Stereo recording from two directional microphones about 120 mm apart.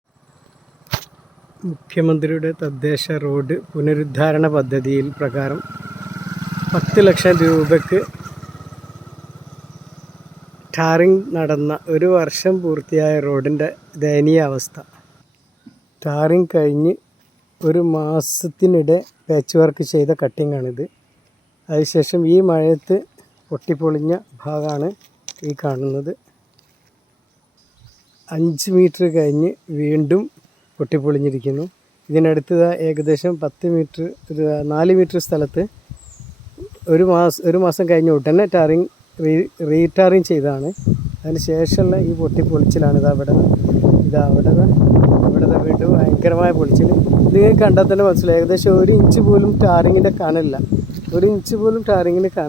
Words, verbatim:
മുഖ്യമന്ത്രിയുടെ തദ്ദേശ റോഡ് പുനരുദ്ധാരണ പദ്ധതിയിൽ പ്രകാരം പത്ത് ലക്ഷം രൂപയ്ക്ക് ടാറിംഗ് നടന്ന ഒരു വർഷം പൂർത്തിയായ റോഡിൻ്റെ ദയനീയ അവസ്ഥ. ടാറിംഗ് കഴിഞ്ഞ് ഒരു മാസത്തിനിടെ പാച്ച് വർക്ക് ചെയ്ത കട്ടിങ്ങാണിത്. അതിനുശേഷം ഈ മഴയത്ത് പൊട്ടിപ്പൊളിഞ്ഞ ഭാഗമാണ് ഈ കാണുന്നത്. അഞ്ച് മീറ്റർ കഴിഞ്ഞ് വീണ്ടും പൊട്ടിപ്പൊളിഞ്ഞിരിക്കുന്നു. ഇതിനടുത്ത് ഏകദേശം പത്ത് മീറ്റർ ഒരു നാല് മീറ്റർ സ്ഥലത്ത് ഒരു മാസം ഒരു മാസം കഴിഞ്ഞ ഉടനെ ടാറിങ് റീ റീടാറിങ് ചെയ്തതാണ്. അതിന് ശേഷമുള്ള ഈ പൊട്ടിപ്പൊളിച്ചിലാണ്. ഇത് അവിടെ ഇതാ അവിടെ ഇവിടെ വീണ്ടും ഭയങ്കരമായ പൊളിച്ചിൽ. ഇത് കണ്ടാൽ തന്നെ മനസ്സിലായി. ഏകദേശം ഒരു ഇഞ്ച് പോലും ടാറിങ്ങിൻ്റെ കാണില്ല. ഒരു ഇഞ്ച് പോലും ടാറിങ്ങിന് കാണില്ല.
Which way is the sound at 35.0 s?
10° left (ahead or behind).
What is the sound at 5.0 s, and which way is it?
Vehicle, 10° right (ahead or behind).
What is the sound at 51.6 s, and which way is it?
Speech, 10° left (ahead or behind).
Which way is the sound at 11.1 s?
5° left (ahead or behind).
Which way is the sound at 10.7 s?
5° right (ahead or behind).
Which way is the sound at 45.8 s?
10° left (ahead or behind).